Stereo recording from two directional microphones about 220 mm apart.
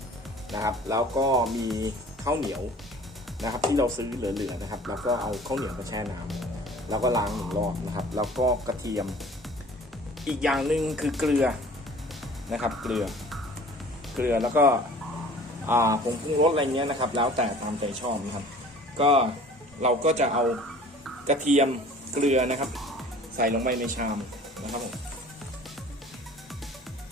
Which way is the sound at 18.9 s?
25° right (ahead or behind).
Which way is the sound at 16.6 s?
25° right (ahead or behind).